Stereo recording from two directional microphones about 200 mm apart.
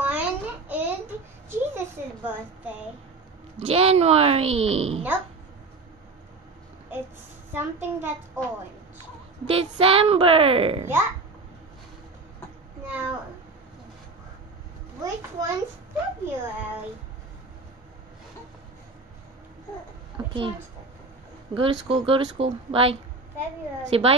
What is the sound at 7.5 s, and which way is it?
A child's voice, 10° right (ahead or behind).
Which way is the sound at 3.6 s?
30° right (ahead or behind).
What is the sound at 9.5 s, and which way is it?
A woman's voice, 30° right (ahead or behind).